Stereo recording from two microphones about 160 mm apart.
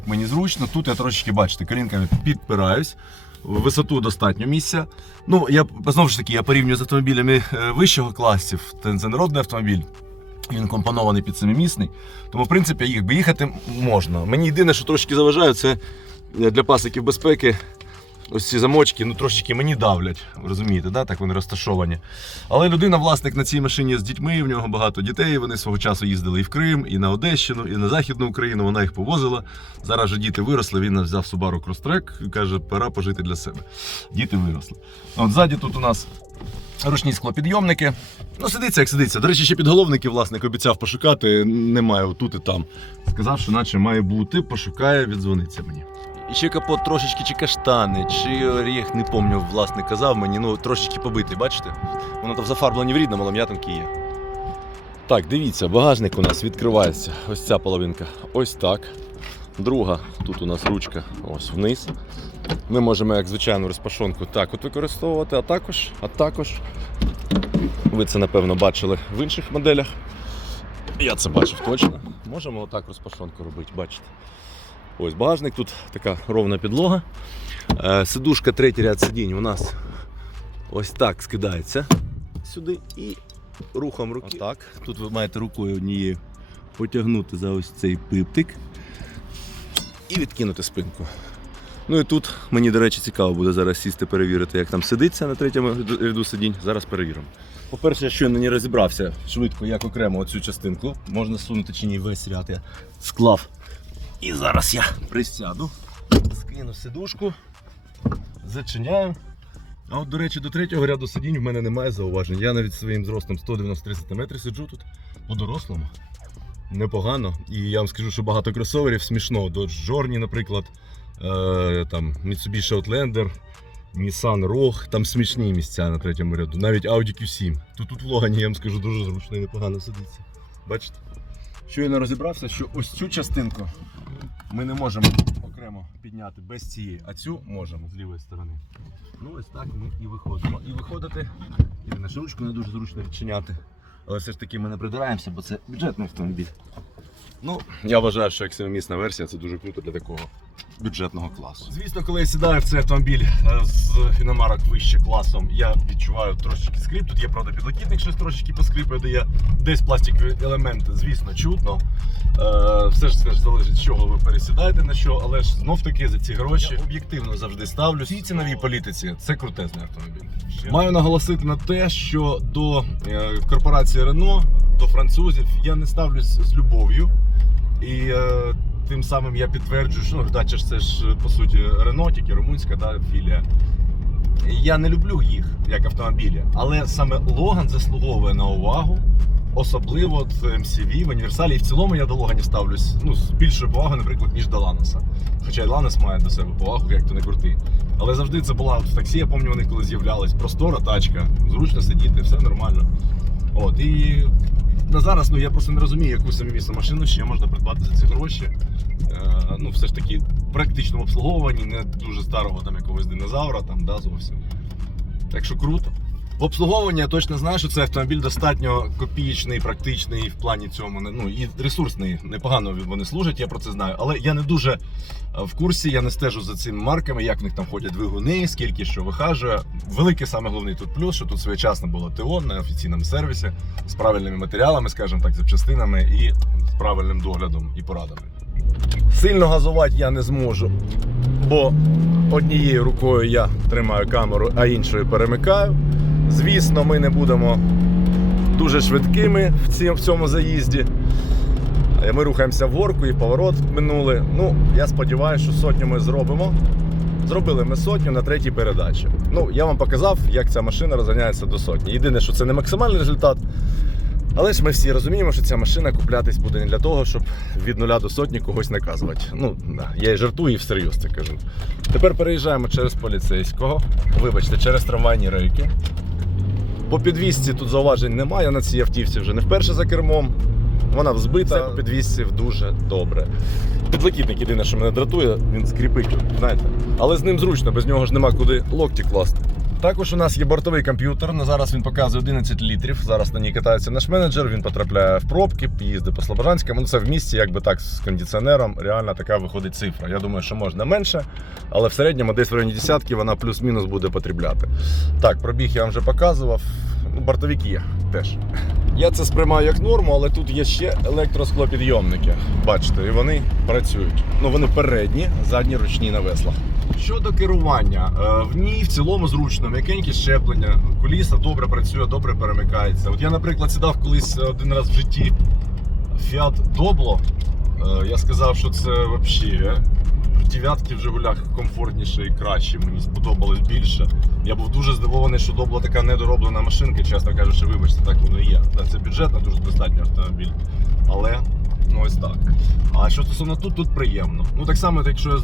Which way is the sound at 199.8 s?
Centre (ahead or behind).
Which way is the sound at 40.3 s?
40° left (ahead or behind).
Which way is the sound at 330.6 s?
Centre (ahead or behind).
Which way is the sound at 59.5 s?
5° left (ahead or behind).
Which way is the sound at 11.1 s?
Centre (ahead or behind).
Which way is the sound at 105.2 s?
30° right (ahead or behind).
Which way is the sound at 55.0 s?
10° left (ahead or behind).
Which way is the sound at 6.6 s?
10° right (ahead or behind).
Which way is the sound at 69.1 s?
5° left (ahead or behind).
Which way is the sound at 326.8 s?
Centre (ahead or behind).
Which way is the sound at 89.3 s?
65° left (ahead or behind).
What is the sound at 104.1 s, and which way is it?
Speech, 5° left (ahead or behind).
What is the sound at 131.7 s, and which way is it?
Speech, 15° right (ahead or behind).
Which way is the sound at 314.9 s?
40° left (ahead or behind).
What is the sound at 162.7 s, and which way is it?
Speech, 5° right (ahead or behind).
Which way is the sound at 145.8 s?
10° right (ahead or behind).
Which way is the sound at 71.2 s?
25° left (ahead or behind).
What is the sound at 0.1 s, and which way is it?
Speech, 15° right (ahead or behind).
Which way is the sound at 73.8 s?
10° left (ahead or behind).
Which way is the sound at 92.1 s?
10° left (ahead or behind).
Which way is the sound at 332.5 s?
5° right (ahead or behind).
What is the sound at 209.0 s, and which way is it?
Speech, centre (ahead or behind).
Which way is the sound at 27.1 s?
40° right (ahead or behind).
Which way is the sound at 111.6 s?
20° right (ahead or behind).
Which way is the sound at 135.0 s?
Centre (ahead or behind).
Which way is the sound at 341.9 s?
Centre (ahead or behind).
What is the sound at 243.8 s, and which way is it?
Speech, 10° left (ahead or behind).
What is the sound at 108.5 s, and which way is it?
Speech, centre (ahead or behind).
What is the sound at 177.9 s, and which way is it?
Speech, centre (ahead or behind).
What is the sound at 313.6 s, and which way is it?
Speech, 40° left (ahead or behind).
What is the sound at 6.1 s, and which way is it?
Speech, 35° right (ahead or behind).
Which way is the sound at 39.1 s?
30° left (ahead or behind).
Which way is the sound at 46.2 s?
5° left (ahead or behind).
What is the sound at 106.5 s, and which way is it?
Speech, centre (ahead or behind).